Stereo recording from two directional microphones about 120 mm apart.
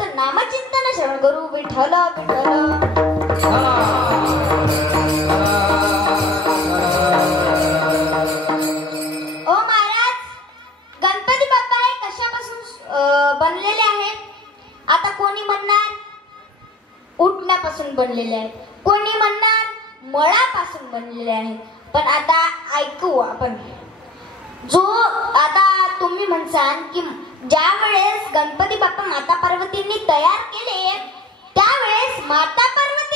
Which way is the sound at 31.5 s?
40° right (ahead or behind).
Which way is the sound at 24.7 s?
40° right (ahead or behind).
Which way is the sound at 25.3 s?
40° right (ahead or behind).